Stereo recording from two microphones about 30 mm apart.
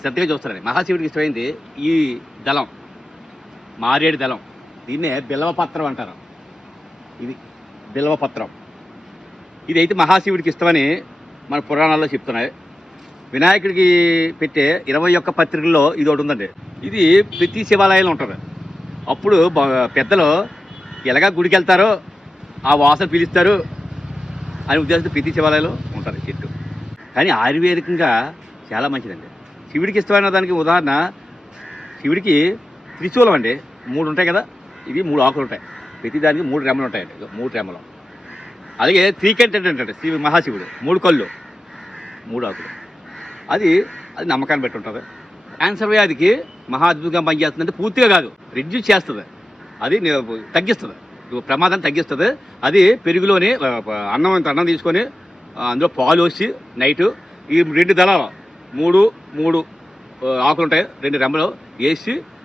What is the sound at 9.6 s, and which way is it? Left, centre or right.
Speech, right.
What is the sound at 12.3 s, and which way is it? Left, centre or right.
Speech, centre.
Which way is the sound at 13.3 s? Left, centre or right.
Right.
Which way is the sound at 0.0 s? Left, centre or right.
Centre.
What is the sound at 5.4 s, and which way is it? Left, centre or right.
Speech, centre.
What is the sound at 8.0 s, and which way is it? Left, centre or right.
Speech, right.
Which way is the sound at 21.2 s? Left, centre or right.
Centre.